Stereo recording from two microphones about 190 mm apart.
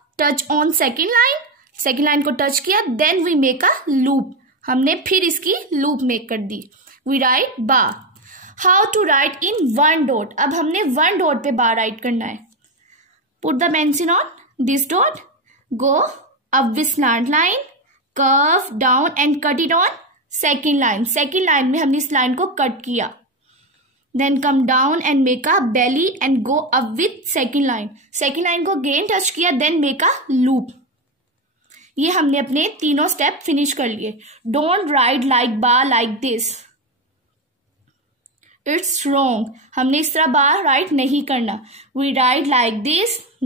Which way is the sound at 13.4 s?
40° right (ahead or behind).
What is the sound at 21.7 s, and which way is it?
A woman's voice, 40° right (ahead or behind).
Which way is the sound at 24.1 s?
40° right (ahead or behind).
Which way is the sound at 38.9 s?
40° right (ahead or behind).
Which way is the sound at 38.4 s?
40° right (ahead or behind).